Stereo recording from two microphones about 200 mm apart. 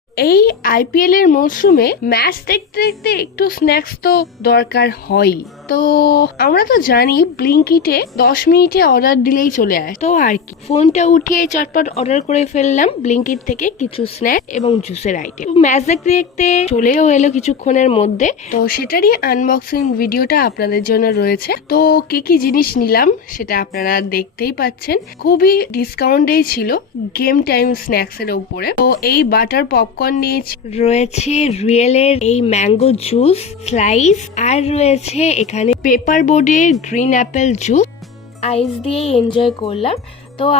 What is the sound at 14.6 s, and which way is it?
Speech, 30° left (ahead or behind).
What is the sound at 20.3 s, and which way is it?
Speech, 50° left (ahead or behind).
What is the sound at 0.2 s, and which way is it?
Speech, 50° left (ahead or behind).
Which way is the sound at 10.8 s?
30° left (ahead or behind).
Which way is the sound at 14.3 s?
45° left (ahead or behind).